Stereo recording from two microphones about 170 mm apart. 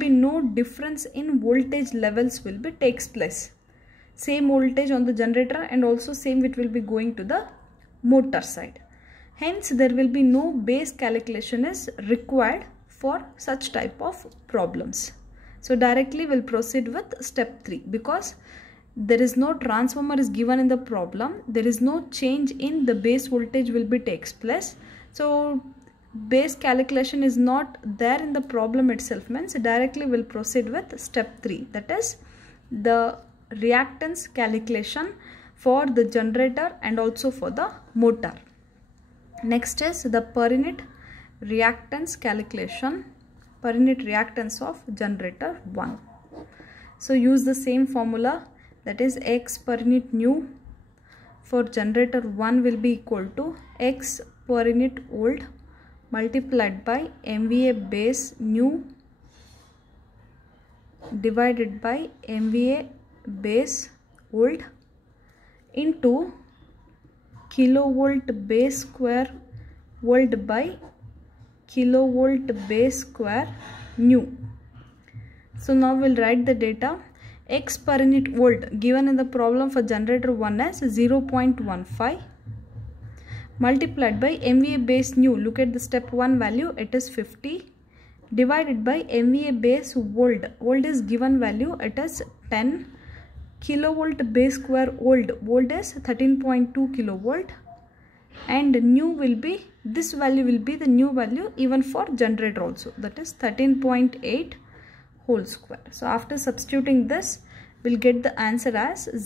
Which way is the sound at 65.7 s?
20° left (ahead or behind).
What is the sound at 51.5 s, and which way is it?
A woman's voice, 20° left (ahead or behind).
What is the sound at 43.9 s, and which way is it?
A woman's voice, 20° left (ahead or behind).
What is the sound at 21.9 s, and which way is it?
A woman's voice, 20° left (ahead or behind).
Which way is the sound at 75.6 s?
20° left (ahead or behind).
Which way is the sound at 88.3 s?
20° left (ahead or behind).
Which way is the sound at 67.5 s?
20° left (ahead or behind).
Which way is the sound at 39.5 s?
15° left (ahead or behind).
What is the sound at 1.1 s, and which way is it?
A woman's voice, 20° left (ahead or behind).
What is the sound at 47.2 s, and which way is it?
A woman's voice, 15° left (ahead or behind).